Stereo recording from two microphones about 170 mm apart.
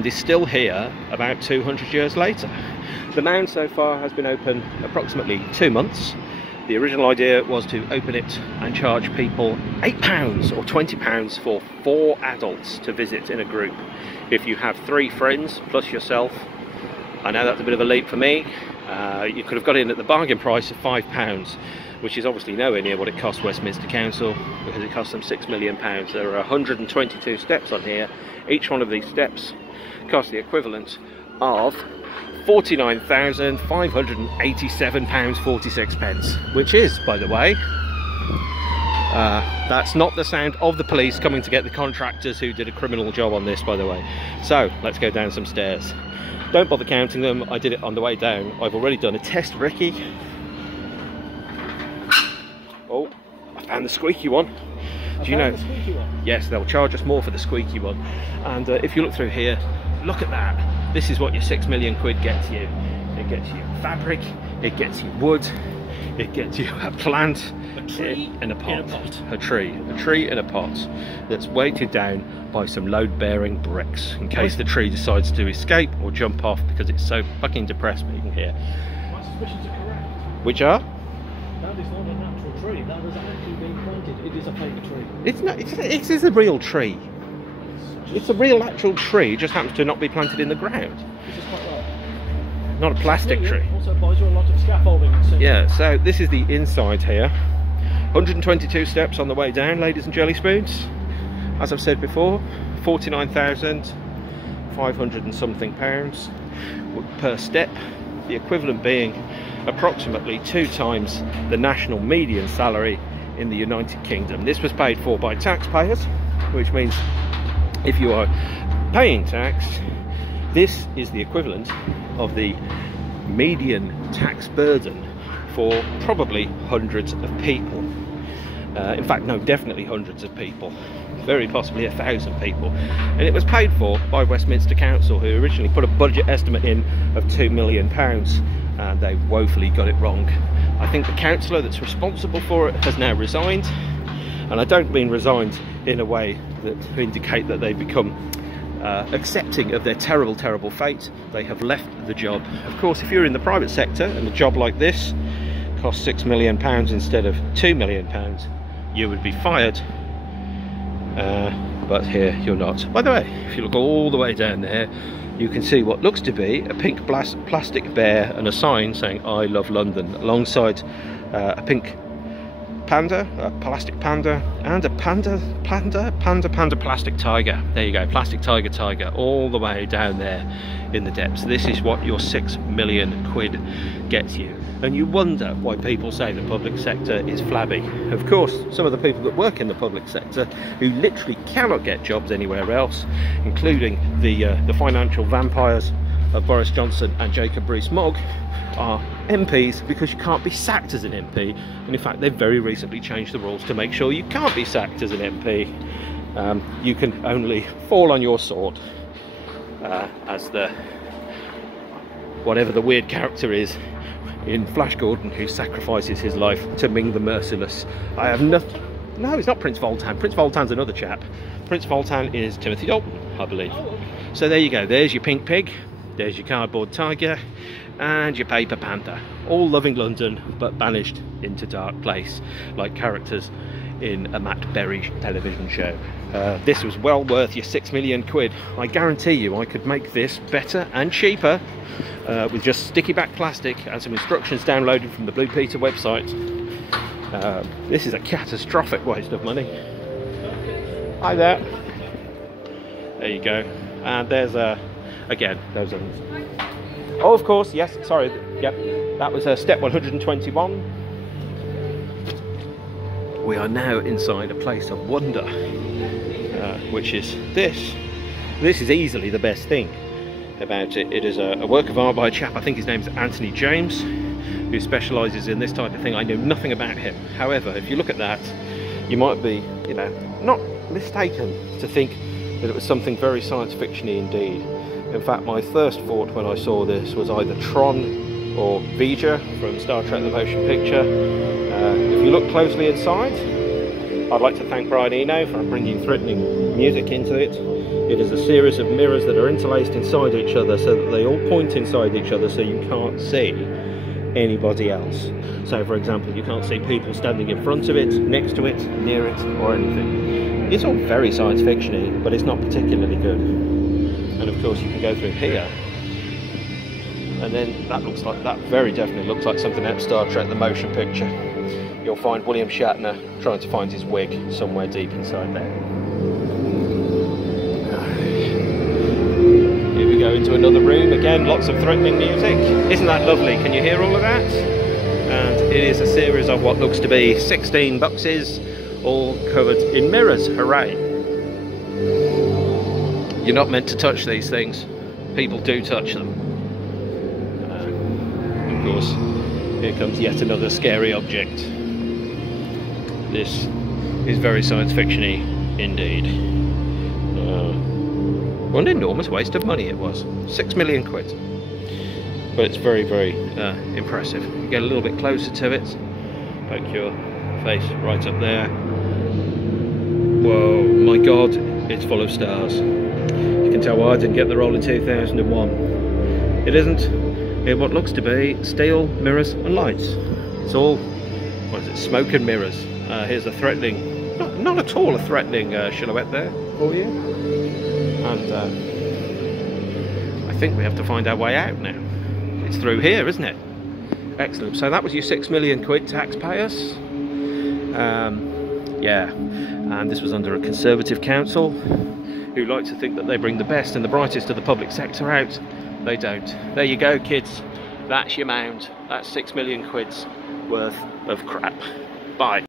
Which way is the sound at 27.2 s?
15° left (ahead or behind).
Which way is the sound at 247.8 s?
20° right (ahead or behind).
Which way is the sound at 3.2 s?
10° left (ahead or behind).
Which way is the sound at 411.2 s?
5° right (ahead or behind).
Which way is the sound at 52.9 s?
10° right (ahead or behind).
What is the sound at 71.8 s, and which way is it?
Speech, 20° right (ahead or behind).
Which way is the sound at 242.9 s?
5° right (ahead or behind).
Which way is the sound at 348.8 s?
Centre (ahead or behind).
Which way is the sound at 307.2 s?
5° left (ahead or behind).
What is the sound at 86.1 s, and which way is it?
Speech, 15° right (ahead or behind).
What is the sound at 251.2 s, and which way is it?
Speech, 10° left (ahead or behind).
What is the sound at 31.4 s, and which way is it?
Speech, 20° right (ahead or behind).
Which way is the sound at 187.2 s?
5° right (ahead or behind).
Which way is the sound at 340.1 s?
25° right (ahead or behind).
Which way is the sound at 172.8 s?
Centre (ahead or behind).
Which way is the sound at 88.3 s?
15° left (ahead or behind).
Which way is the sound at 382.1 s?
5° right (ahead or behind).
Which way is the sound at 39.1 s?
10° right (ahead or behind).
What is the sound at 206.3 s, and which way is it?
Speech, 10° right (ahead or behind).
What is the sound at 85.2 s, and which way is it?
Speech, centre (ahead or behind).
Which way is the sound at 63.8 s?
10° right (ahead or behind).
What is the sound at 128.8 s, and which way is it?
Speech, 10° right (ahead or behind).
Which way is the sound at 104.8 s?
20° left (ahead or behind).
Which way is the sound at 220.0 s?
15° right (ahead or behind).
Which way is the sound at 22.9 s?
Centre (ahead or behind).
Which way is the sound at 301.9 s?
10° right (ahead or behind).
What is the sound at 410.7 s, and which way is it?
Speech, 20° right (ahead or behind).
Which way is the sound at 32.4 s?
Centre (ahead or behind).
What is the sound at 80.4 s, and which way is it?
Speech, 5° right (ahead or behind).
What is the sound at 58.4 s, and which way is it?
Speech, 10° left (ahead or behind).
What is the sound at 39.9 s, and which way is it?
Speech, centre (ahead or behind).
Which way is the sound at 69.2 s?
5° left (ahead or behind).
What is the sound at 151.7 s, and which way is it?
Speech, 5° right (ahead or behind).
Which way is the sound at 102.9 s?
5° right (ahead or behind).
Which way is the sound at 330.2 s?
Centre (ahead or behind).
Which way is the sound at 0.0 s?
Centre (ahead or behind).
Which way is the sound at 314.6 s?
5° left (ahead or behind).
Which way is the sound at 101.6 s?
20° right (ahead or behind).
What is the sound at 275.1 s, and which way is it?
Speech, centre (ahead or behind).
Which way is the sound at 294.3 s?
5° right (ahead or behind).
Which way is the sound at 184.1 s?
Centre (ahead or behind).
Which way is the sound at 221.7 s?
Centre (ahead or behind).